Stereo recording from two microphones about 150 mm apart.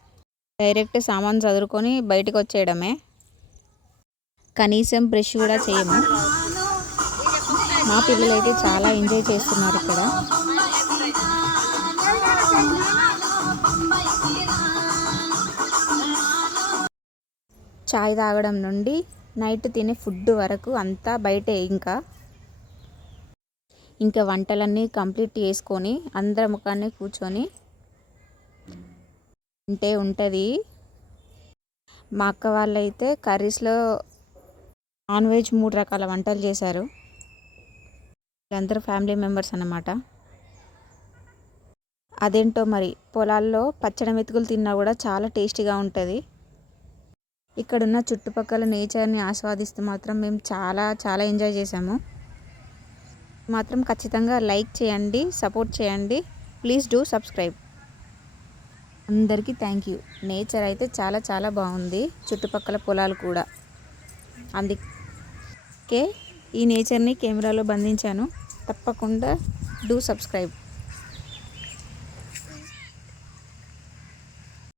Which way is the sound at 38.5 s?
30° left (ahead or behind).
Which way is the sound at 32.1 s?
30° left (ahead or behind).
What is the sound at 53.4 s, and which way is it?
Speech, 20° left (ahead or behind).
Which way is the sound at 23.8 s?
30° left (ahead or behind).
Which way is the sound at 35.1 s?
35° left (ahead or behind).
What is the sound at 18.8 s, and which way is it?
A woman's voice, 30° left (ahead or behind).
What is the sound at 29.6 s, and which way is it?
A woman's voice, 25° left (ahead or behind).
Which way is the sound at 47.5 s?
25° left (ahead or behind).